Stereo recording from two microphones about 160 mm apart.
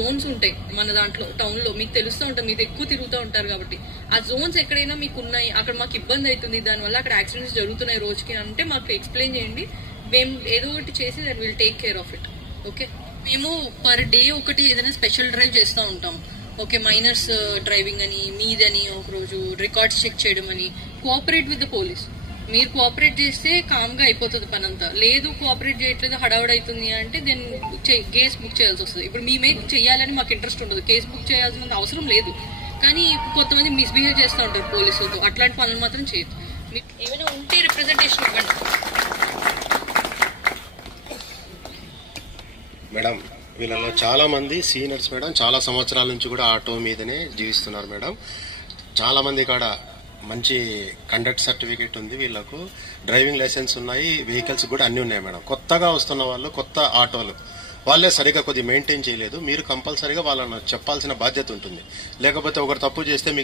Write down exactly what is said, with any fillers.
Jones ఉంటాయి మన దాంట్లో టౌన్ లో, మీకు తెలుస్తూ ఉంటుంది, మీరు ఎక్కువ తిరుగుతూ ఉంటారు కాబట్టి. ఆ జోన్స్ ఎక్కడైనా మీకు ఉన్నాయి, అక్కడ మాకు ఇబ్బంది అవుతుంది, దానివల్ల అక్కడ యాక్సిడెంట్స్ జరుగుతున్నాయి రోజుకి అంటే మాకు ఎక్స్ప్లెయిన్ చేయండి. మేము ఏదో ఒకటి చేసి that will take care of it. Okay, మేము పర్ డే ఒకటి ఏదైనా స్పెషల్ డ్రైవ్ చేస్తూ ఉంటాం. ఓకే, మైనర్స్ డ్రైవింగ్ అని, మీదని ఒకరోజు రికార్డ్స్ చెక్ చేయడం అని. Cooperate with the police. మీరు కోఆపరేట్ చేస్తే కామ్ గా అయిపోతుంది పని అంతా. లేదు కోఆపరేట్ చేయట్లేదు, హడావుడి అవుతుంది అంటే దెన్ కేసు బుక్ చేయాల్సి వస్తుంది. ఇప్పుడు మేమే చెయ్యాలని మాకు ఇంట్రెస్ట్ ఉండదు, కేసు బుక్ చేయాల్సిన అవసరం లేదు. కానీ కొంతమంది మిస్బిహేవ్ చేస్తూ ఉంటారు పోలీసులతో, అట్లాంటి పనులు మాత్రం చేయదు. మీకు ఏమైనా ఉంటే రిప్రజెంటేషన్ ఇవ్వండి. మేడం, వీళ్ళలో చాలా మంది సీనియర్స్ మేడం, చాలా సంవత్సరాల నుంచి కూడా ఆటో మీదనే జీవిస్తున్నారు మేడం. చాలా మంది కాడ మంచి కండక్ట్ సర్టిఫికేట్ ఉంది, వీళ్ళకు డ్రైవింగ్ లైసెన్స్ ఉన్నాయి, వెహికల్స్ కూడా అన్ని ఉన్నాయి మేడం. కొత్తగా వస్తున్న వాళ్ళు, కొత్త ఆటోలు వాళ్ళే సరిగా కొద్దిగా మెయింటైన్ చేయలేదు. మీరు కంపల్సరీగా వాళ్ళని చెప్పాల్సిన బాధ్యత ఉంటుంది. లేకపోతే ఒకరు తప్పు చేస్తే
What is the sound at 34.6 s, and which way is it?
Speech, 20° right (ahead or behind).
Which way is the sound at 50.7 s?
30° right (ahead or behind).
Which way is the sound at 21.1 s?
70° right (ahead or behind).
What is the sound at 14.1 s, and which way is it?
A woman's voice, 70° right (ahead or behind).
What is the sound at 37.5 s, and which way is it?
A woman's voice, 55° right (ahead or behind).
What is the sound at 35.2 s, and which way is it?
Speech, 65° right (ahead or behind).